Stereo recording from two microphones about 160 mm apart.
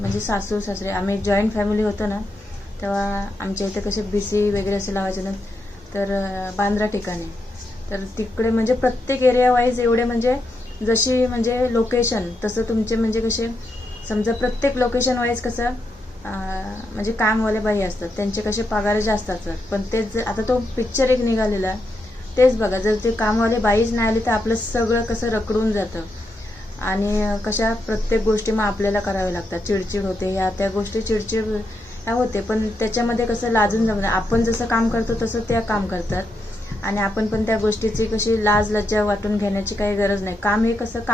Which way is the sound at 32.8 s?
15° left (ahead or behind).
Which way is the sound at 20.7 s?
15° left (ahead or behind).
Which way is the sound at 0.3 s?
15° left (ahead or behind).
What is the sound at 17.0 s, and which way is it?
A woman's voice, 15° left (ahead or behind).